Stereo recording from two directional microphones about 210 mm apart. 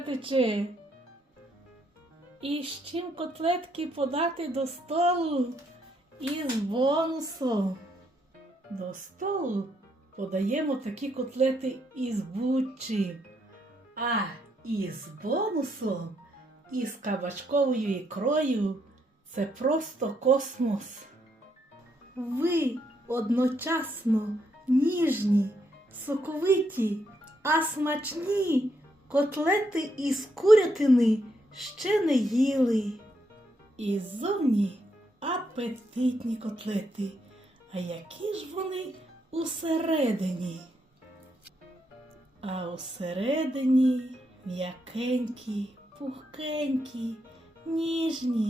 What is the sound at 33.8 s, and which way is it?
A woman's voice, 30° right (ahead or behind).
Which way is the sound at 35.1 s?
25° right (ahead or behind).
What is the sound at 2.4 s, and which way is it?
Speech, 25° right (ahead or behind).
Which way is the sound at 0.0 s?
25° right (ahead or behind).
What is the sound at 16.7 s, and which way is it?
Speech, 35° right (ahead or behind).